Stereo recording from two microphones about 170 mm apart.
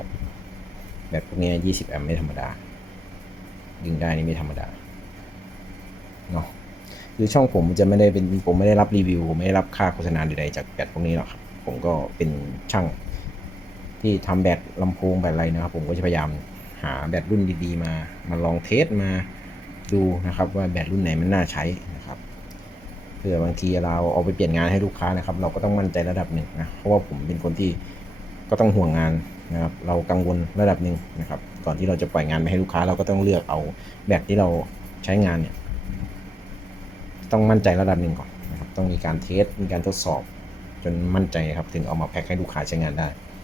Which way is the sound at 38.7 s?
20° left (ahead or behind).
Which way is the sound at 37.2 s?
5° left (ahead or behind).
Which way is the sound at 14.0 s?
15° left (ahead or behind).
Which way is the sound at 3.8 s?
10° left (ahead or behind).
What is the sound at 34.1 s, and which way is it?
Speech, 10° left (ahead or behind).